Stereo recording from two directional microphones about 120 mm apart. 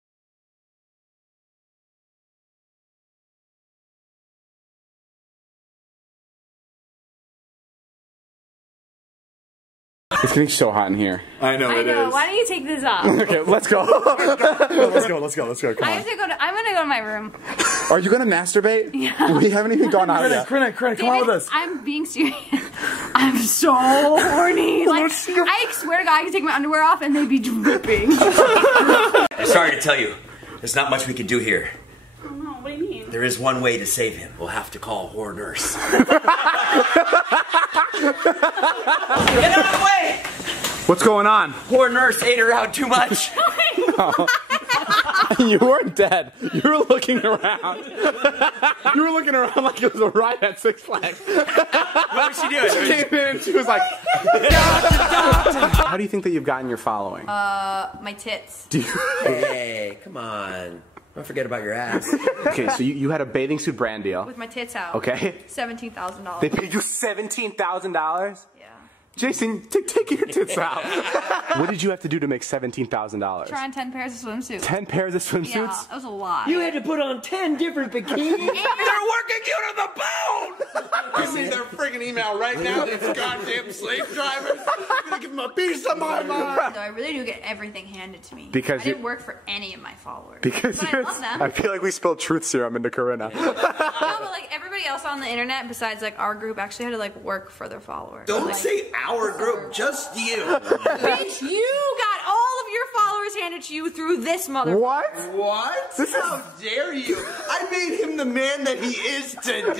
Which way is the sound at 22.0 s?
5° left (ahead or behind).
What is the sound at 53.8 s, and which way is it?
Speech, 25° right (ahead or behind).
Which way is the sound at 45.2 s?
40° right (ahead or behind).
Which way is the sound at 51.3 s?
45° right (ahead or behind).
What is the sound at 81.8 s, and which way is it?
Speech, centre (ahead or behind).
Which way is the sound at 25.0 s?
25° left (ahead or behind).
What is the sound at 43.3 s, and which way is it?
Speech, 15° left (ahead or behind).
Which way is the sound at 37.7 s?
35° right (ahead or behind).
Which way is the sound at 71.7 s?
50° right (ahead or behind).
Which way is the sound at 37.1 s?
30° right (ahead or behind).